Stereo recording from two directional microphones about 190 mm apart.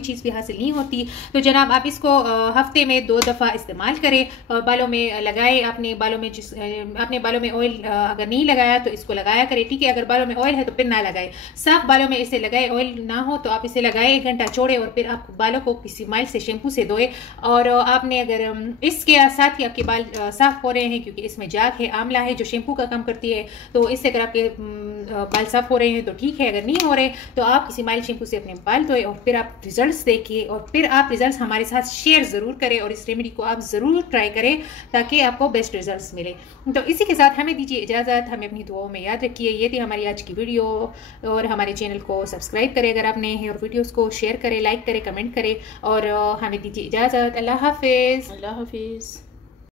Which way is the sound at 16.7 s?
35° left (ahead or behind).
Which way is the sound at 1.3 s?
30° left (ahead or behind).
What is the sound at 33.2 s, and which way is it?
A woman's voice, 45° left (ahead or behind).